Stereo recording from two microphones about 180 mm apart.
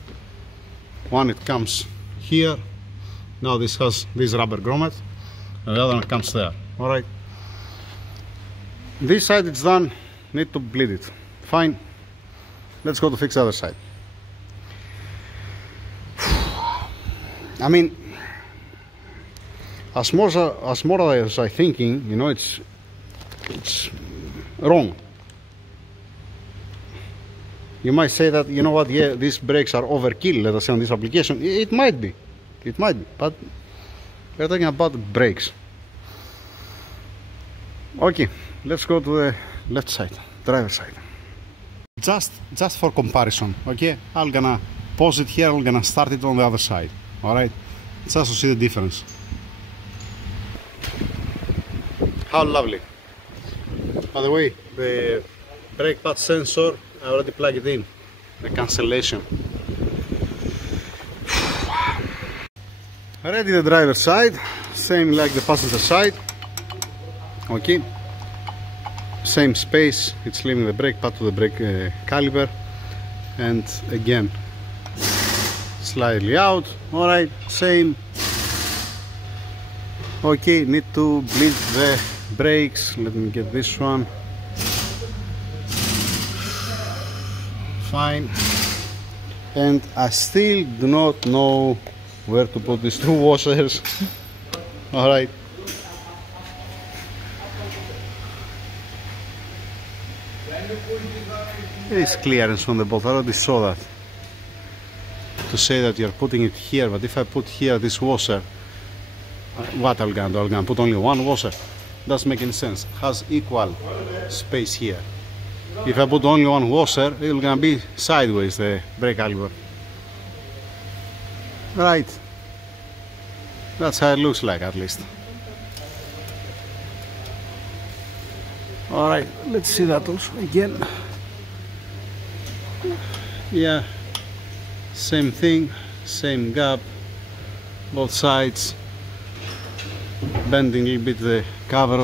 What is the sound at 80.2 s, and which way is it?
Speech, 15° right (ahead or behind).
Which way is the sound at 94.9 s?
5° right (ahead or behind).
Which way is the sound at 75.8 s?
Centre (ahead or behind).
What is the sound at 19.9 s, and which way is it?
Speech, centre (ahead or behind).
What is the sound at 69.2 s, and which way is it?
Speech, 10° right (ahead or behind).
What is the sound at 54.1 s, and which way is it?
Speech, 25° right (ahead or behind).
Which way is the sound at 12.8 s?
20° right (ahead or behind).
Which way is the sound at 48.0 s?
45° right (ahead or behind).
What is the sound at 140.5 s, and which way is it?
Speech, centre (ahead or behind).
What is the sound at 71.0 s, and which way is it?
Speech, 5° right (ahead or behind).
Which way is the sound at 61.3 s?
Centre (ahead or behind).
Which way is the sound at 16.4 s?
30° right (ahead or behind).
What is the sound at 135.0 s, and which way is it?
Speech, centre (ahead or behind).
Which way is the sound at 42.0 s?
45° right (ahead or behind).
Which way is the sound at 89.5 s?
20° right (ahead or behind).